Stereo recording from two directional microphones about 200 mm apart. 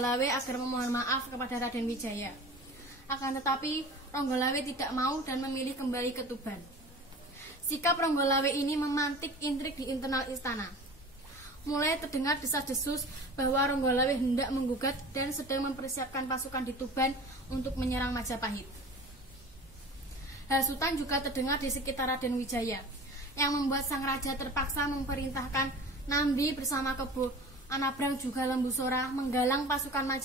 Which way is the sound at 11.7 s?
15° left (ahead or behind).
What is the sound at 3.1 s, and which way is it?
A woman's voice, 15° left (ahead or behind).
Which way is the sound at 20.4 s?
15° left (ahead or behind).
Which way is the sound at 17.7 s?
10° left (ahead or behind).